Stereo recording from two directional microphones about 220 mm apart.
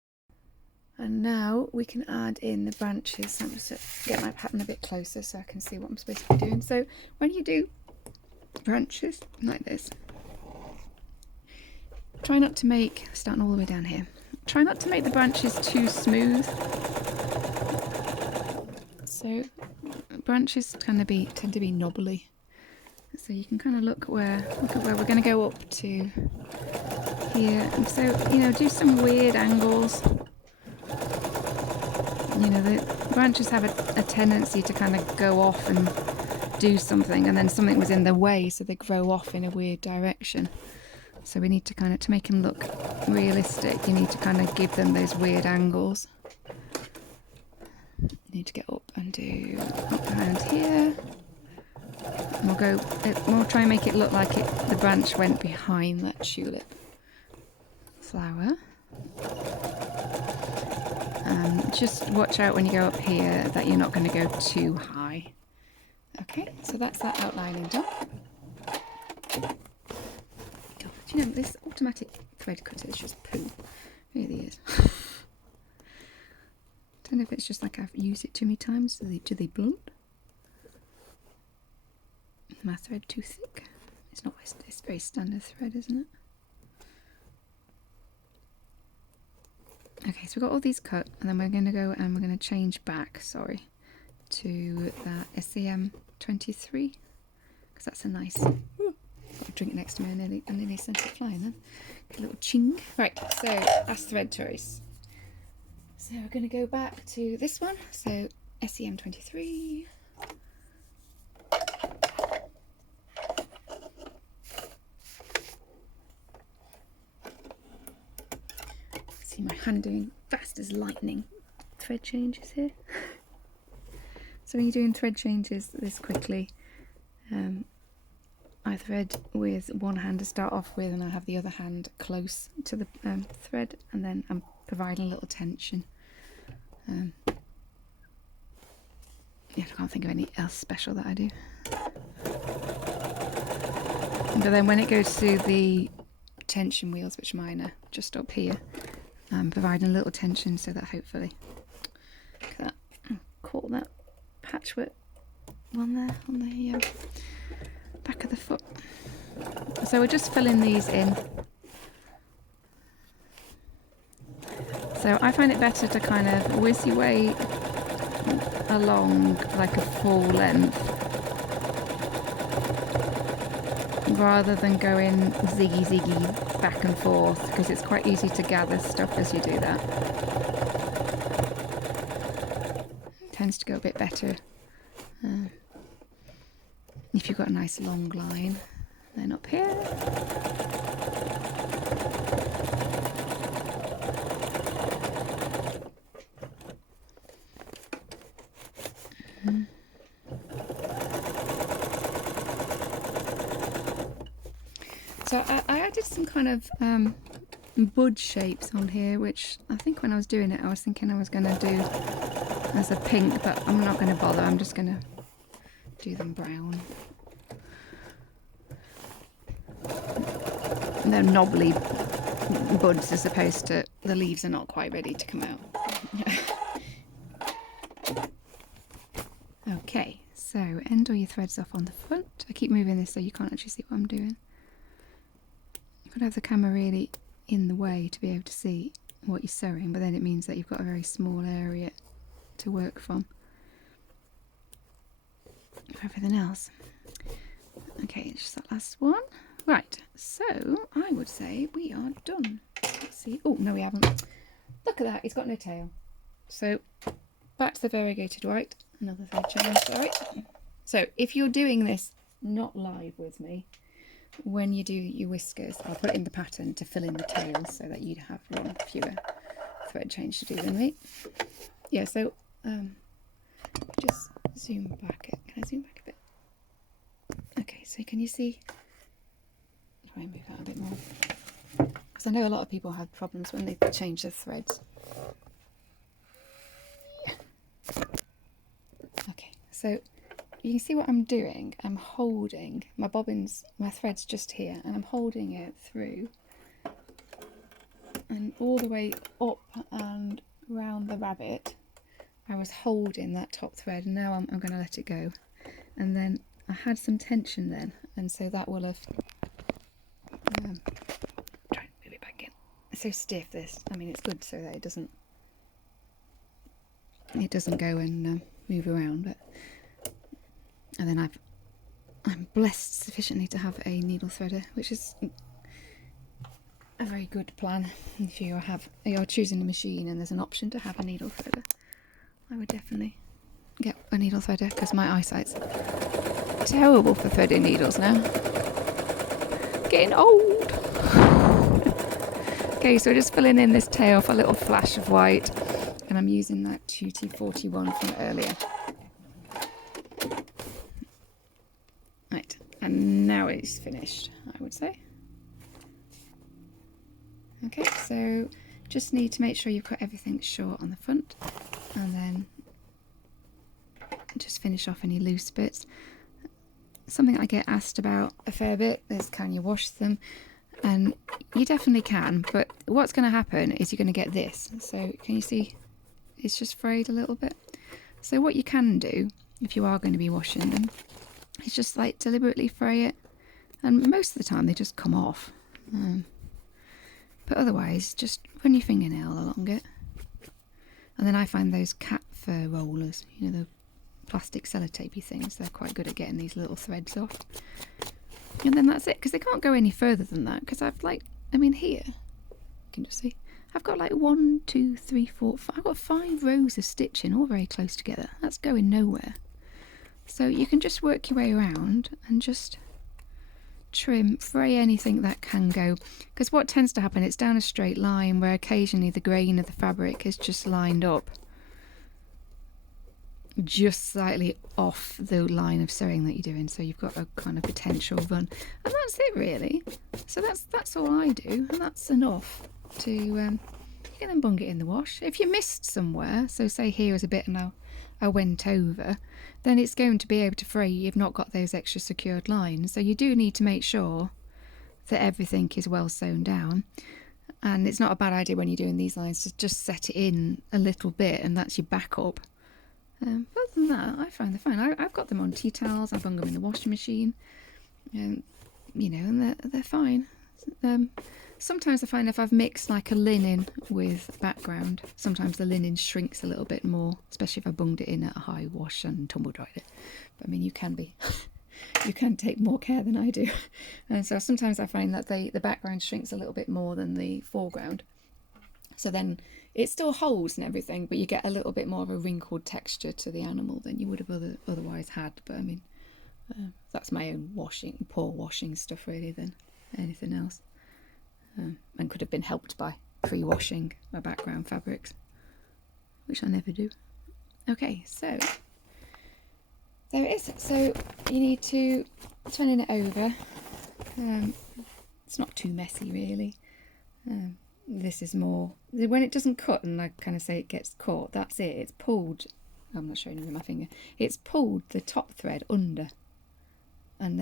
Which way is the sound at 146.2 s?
40° left (ahead or behind).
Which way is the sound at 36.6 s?
55° left (ahead or behind).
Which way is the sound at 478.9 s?
25° left (ahead or behind).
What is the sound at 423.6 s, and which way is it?
Speech, 45° left (ahead or behind).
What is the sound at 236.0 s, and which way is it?
Speech, 50° left (ahead or behind).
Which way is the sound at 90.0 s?
45° left (ahead or behind).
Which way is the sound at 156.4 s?
40° left (ahead or behind).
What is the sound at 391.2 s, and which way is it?
Speech, 40° left (ahead or behind).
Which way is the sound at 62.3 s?
55° left (ahead or behind).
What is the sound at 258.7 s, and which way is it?
Speech, 35° left (ahead or behind).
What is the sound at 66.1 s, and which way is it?
Speech, 30° left (ahead or behind).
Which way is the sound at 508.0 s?
35° left (ahead or behind).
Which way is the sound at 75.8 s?
45° left (ahead or behind).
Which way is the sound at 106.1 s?
25° left (ahead or behind).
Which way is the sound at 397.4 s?
20° left (ahead or behind).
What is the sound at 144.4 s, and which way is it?
Speech, 50° left (ahead or behind).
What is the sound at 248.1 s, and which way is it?
Speech, 45° left (ahead or behind).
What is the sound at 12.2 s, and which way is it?
Chopping, 30° left (ahead or behind).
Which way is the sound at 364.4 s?
40° left (ahead or behind).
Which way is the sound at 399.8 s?
45° left (ahead or behind).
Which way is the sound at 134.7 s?
15° left (ahead or behind).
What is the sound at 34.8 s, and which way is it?
Speech, 55° left (ahead or behind).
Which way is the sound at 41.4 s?
55° left (ahead or behind).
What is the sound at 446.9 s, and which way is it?
Speech, 50° left (ahead or behind).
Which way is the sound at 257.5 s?
20° left (ahead or behind).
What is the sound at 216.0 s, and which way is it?
Speech, 40° left (ahead or behind).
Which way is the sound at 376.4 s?
40° left (ahead or behind).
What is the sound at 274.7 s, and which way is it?
Speech, 35° left (ahead or behind).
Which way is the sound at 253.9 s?
15° left (ahead or behind).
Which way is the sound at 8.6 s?
45° left (ahead or behind).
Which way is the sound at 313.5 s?
5° left (ahead or behind).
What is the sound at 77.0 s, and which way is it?
Speech, 45° left (ahead or behind).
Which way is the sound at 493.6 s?
40° left (ahead or behind).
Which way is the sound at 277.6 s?
40° left (ahead or behind).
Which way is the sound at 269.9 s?
40° left (ahead or behind).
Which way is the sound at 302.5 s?
45° left (ahead or behind).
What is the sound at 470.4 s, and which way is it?
Speech, 30° left (ahead or behind).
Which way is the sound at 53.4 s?
55° left (ahead or behind).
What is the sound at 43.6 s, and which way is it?
Speech, 55° left (ahead or behind).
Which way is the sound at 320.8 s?
45° left (ahead or behind).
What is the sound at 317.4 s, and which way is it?
Speech, 40° left (ahead or behind).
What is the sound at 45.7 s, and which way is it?
Speech, 30° left (ahead or behind).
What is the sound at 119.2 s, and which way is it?
Speech, 35° left (ahead or behind).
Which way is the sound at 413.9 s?
50° left (ahead or behind).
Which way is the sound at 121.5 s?
15° left (ahead or behind).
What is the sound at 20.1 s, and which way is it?
Chopping, 50° left (ahead or behind).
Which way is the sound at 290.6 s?
40° left (ahead or behind).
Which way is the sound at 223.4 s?
55° left (ahead or behind).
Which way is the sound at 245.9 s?
50° left (ahead or behind).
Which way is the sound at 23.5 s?
55° left (ahead or behind).